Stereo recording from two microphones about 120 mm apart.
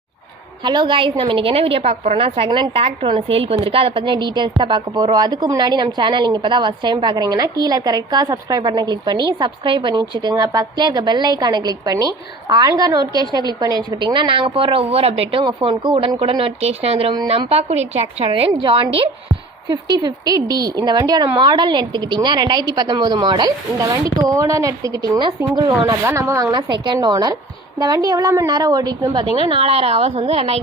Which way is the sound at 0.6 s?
40° right (ahead or behind).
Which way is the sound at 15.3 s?
45° right (ahead or behind).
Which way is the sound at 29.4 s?
55° right (ahead or behind).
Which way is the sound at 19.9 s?
35° right (ahead or behind).